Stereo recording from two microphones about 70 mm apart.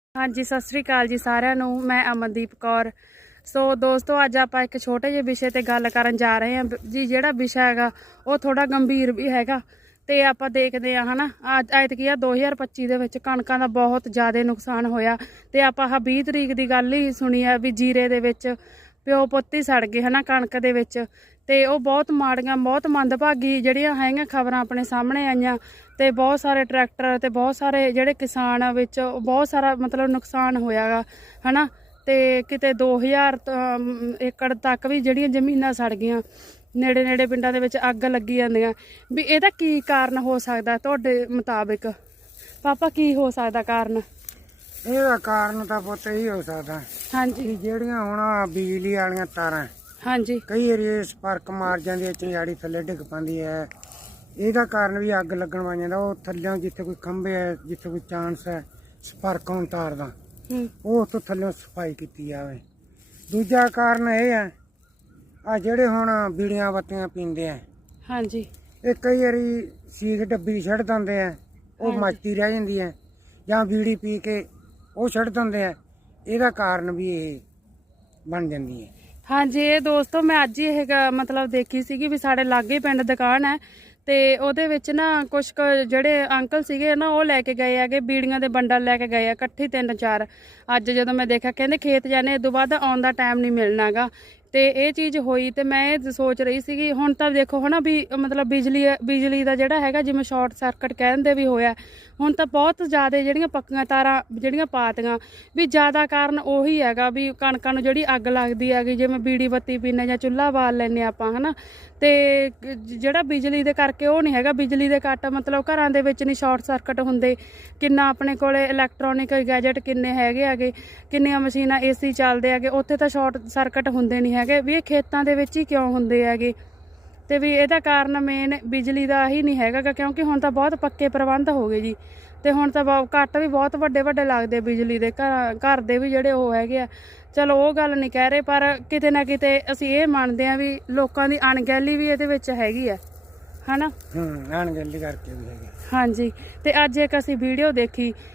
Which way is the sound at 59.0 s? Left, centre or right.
Right.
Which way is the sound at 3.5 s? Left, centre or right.
Right.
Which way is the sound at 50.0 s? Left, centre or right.
Centre.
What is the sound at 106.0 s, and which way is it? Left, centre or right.
Speech, right.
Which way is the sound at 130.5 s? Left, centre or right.
Right.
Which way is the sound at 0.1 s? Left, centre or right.
Right.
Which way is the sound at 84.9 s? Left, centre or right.
Right.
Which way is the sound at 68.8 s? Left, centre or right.
Right.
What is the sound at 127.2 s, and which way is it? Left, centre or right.
Speech, right.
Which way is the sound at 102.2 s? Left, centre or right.
Right.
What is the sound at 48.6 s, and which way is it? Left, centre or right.
Speech, right.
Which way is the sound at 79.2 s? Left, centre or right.
Centre.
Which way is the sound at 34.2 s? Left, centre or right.
Right.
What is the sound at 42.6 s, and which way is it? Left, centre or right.
Speech, right.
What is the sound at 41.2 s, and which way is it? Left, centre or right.
Speech, right.